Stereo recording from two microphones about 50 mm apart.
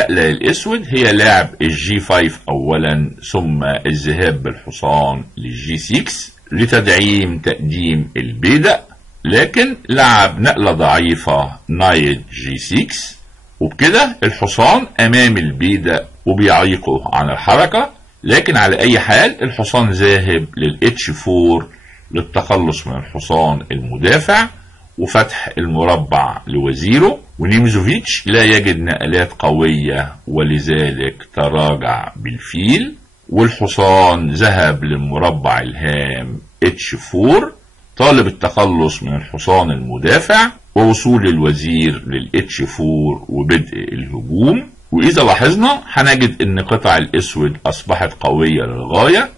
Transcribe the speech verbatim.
الأسود هي لعب الجي خمسة أولا ثم الذهاب بالحصان للجي ستة لتدعيم تقديم البيدق، لكن لعب نقلة ضعيفة نايت جي ستة، وبكده الحصان أمام البيدق وبيعيقه عن الحركة. لكن على أي حال الحصان ذاهب للإتش أربعة للتخلص من الحصان المدافع وفتح المربع لوزيره، ونيمزوفيتش لا يجد نقلات قوية ولذلك تراجع بالفيل، والحصان ذهب للمربع الهام إتش أربعة طالب التخلص من الحصان المدافع ووصول الوزير للإتش أربعة وبدء الهجوم. وإذا لاحظنا هنجد إن قطع الأسود أصبحت قوية للغاية،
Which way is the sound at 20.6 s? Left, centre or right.
Centre.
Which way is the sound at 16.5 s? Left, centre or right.
Centre.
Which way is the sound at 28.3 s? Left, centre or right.
Centre.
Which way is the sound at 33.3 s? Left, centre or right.
Centre.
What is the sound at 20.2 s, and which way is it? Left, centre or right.
Speech, centre.